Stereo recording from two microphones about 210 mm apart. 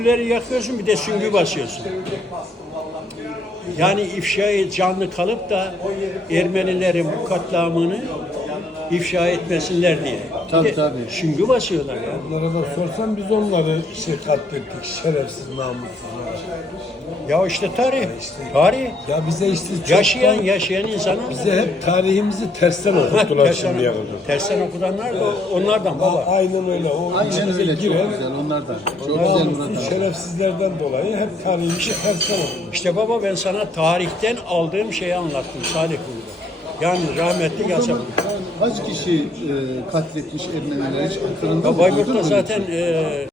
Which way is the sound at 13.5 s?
35° left (ahead or behind).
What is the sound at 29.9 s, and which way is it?
Speech, 30° left (ahead or behind).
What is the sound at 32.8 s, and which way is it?
A man's voice, centre (ahead or behind).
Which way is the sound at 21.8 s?
35° left (ahead or behind).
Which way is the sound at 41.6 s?
Centre (ahead or behind).